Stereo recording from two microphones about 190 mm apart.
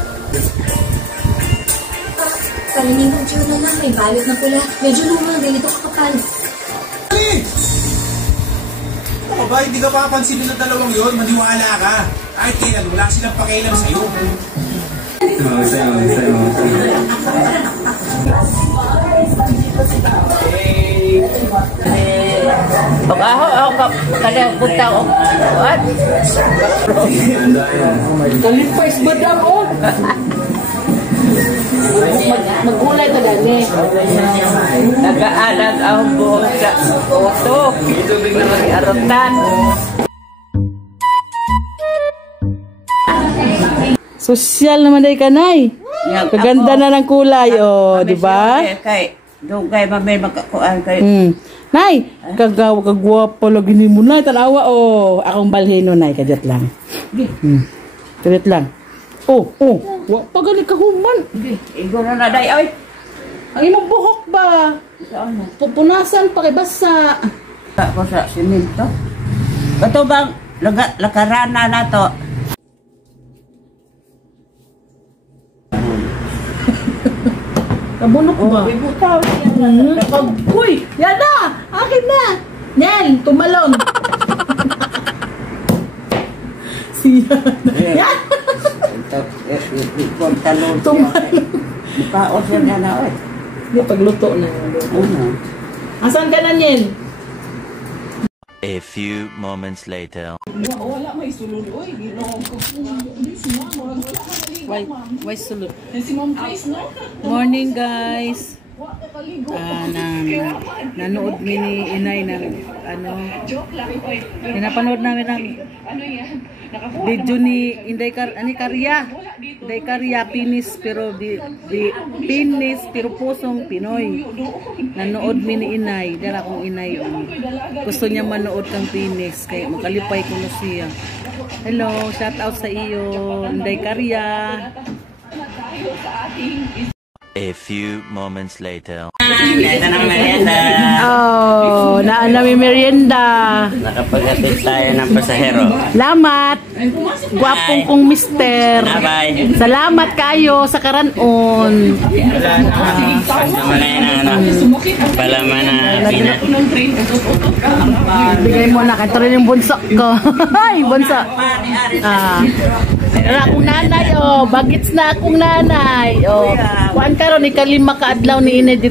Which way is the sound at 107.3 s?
Centre (ahead or behind).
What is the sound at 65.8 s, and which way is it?
A woman's voice, 60° right (ahead or behind).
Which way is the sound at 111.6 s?
10° left (ahead or behind).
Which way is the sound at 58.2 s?
10° right (ahead or behind).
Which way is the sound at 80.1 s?
10° left (ahead or behind).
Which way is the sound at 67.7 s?
10° left (ahead or behind).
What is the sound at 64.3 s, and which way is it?
Speech, 50° right (ahead or behind).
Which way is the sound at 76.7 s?
25° left (ahead or behind).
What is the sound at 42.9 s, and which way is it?
Music, centre (ahead or behind).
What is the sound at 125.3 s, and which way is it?
A woman's voice, 5° left (ahead or behind).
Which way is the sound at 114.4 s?
Centre (ahead or behind).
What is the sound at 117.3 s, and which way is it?
A woman's voice, 5° left (ahead or behind).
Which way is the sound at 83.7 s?
Centre (ahead or behind).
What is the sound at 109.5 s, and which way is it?
A woman's voice, 5° left (ahead or behind).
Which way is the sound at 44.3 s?
Centre (ahead or behind).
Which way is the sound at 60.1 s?
65° right (ahead or behind).